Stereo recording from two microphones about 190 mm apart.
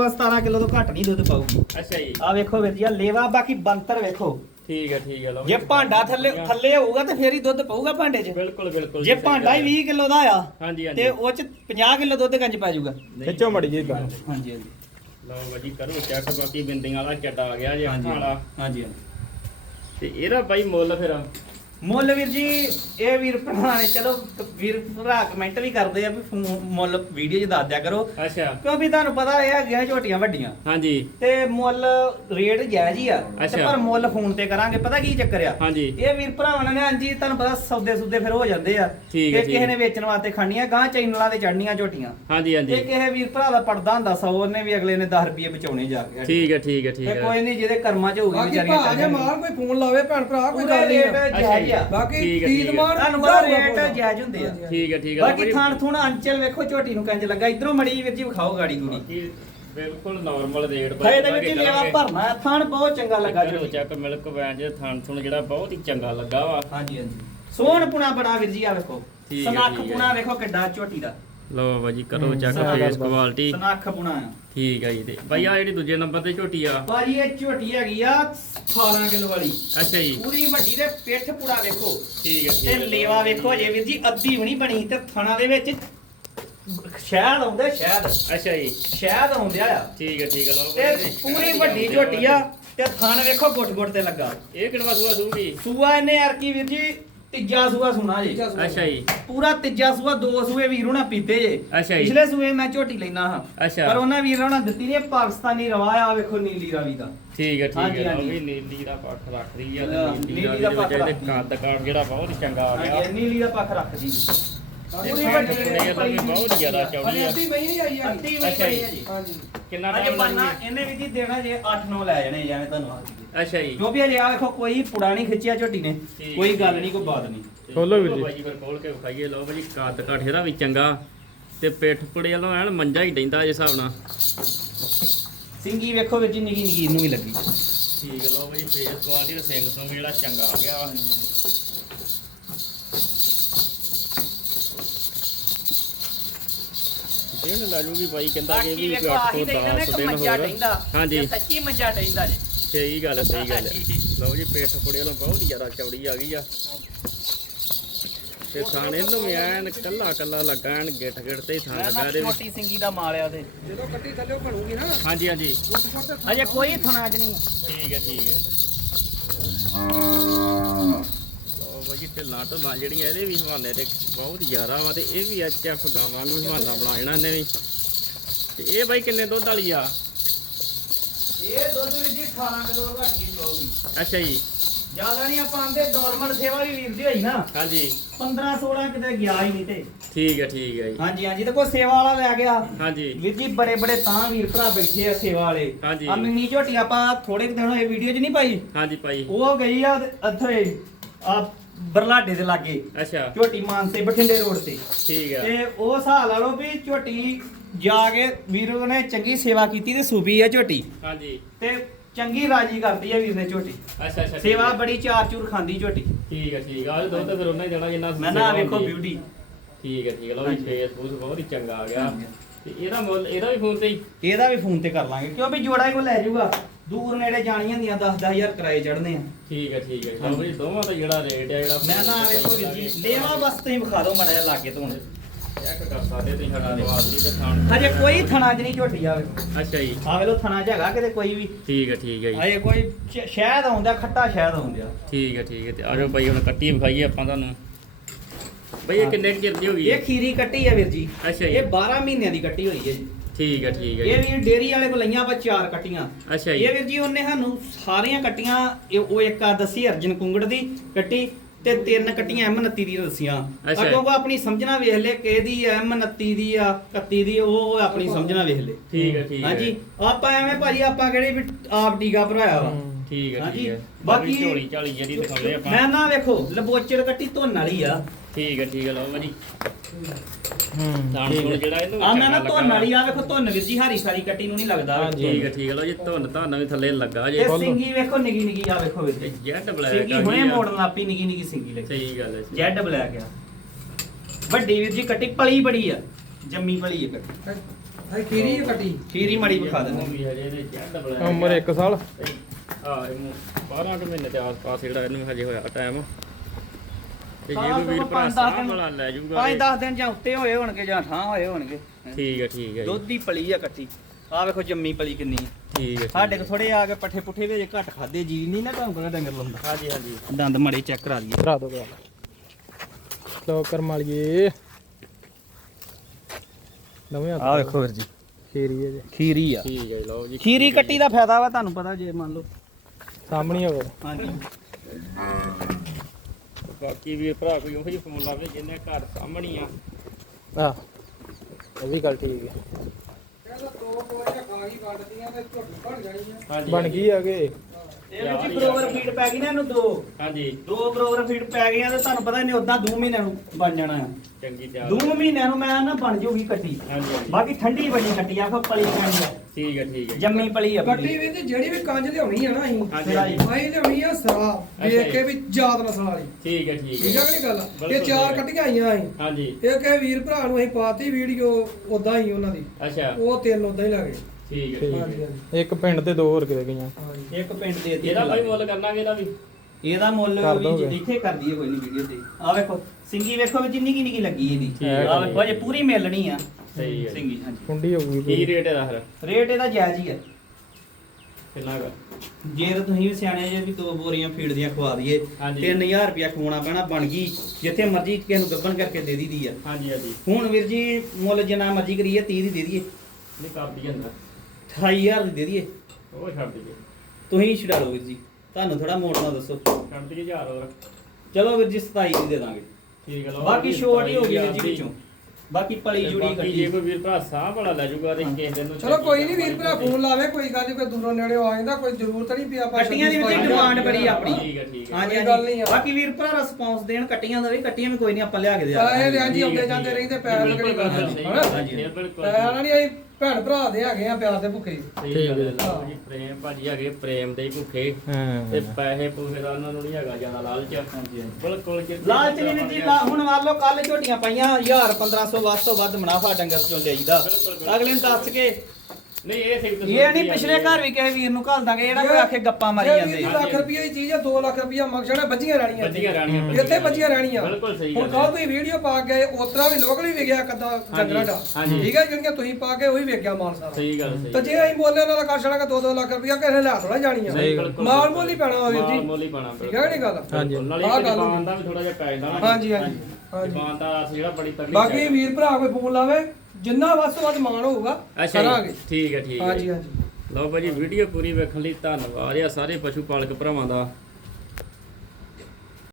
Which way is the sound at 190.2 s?
65° right (ahead or behind).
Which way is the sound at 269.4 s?
45° left (ahead or behind).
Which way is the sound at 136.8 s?
55° right (ahead or behind).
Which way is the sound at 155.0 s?
55° right (ahead or behind).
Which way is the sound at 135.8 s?
20° right (ahead or behind).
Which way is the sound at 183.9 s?
90° right.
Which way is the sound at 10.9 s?
40° right (ahead or behind).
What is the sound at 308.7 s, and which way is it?
A man's voice, 90° right.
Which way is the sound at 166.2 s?
25° right (ahead or behind).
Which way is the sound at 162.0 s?
70° right (ahead or behind).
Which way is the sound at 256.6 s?
35° left (ahead or behind).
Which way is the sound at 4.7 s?
30° left (ahead or behind).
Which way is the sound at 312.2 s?
55° right (ahead or behind).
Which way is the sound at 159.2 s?
50° right (ahead or behind).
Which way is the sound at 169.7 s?
40° right (ahead or behind).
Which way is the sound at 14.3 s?
30° left (ahead or behind).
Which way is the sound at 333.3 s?
5° right (ahead or behind).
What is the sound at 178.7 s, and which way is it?
Speech, 80° right.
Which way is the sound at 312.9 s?
10° left (ahead or behind).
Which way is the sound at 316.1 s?
15° left (ahead or behind).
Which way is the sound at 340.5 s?
15° left (ahead or behind).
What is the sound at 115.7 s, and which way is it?
Music, 50° right (ahead or behind).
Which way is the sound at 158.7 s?
65° right (ahead or behind).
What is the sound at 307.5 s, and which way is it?
Speech, 80° right.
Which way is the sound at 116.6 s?
40° right (ahead or behind).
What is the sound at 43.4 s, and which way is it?
A man's voice, 10° left (ahead or behind).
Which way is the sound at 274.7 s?
35° right (ahead or behind).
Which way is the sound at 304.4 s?
60° right (ahead or behind).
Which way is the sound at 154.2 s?
75° right (ahead or behind).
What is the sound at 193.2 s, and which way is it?
Speech, 15° left (ahead or behind).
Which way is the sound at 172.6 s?
80° right.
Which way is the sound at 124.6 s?
5° left (ahead or behind).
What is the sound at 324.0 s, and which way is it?
Speech, 5° left (ahead or behind).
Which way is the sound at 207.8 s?
35° right (ahead or behind).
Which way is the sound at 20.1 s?
50° left (ahead or behind).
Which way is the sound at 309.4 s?
Centre (ahead or behind).